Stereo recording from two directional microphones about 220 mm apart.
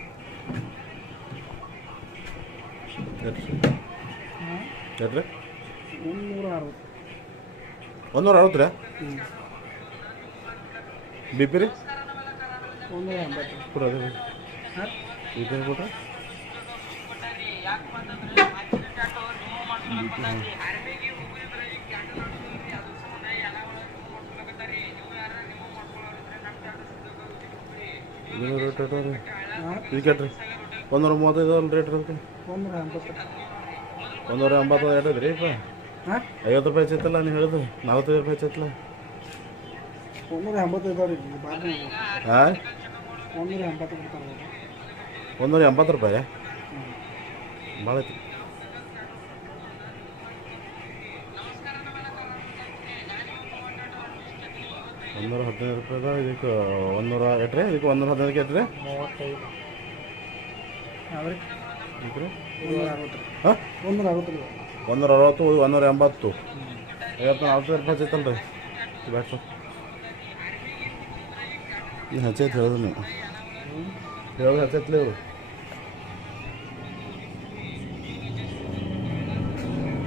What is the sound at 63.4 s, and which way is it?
Speech, 55° right (ahead or behind).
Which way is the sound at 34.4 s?
50° right (ahead or behind).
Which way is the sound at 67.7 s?
45° right (ahead or behind).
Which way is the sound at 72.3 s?
55° right (ahead or behind).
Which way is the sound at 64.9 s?
55° right (ahead or behind).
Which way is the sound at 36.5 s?
55° right (ahead or behind).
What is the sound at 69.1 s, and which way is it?
Speech, 50° right (ahead or behind).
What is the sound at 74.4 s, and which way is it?
Speech, 45° right (ahead or behind).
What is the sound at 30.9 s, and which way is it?
A man's voice, 55° right (ahead or behind).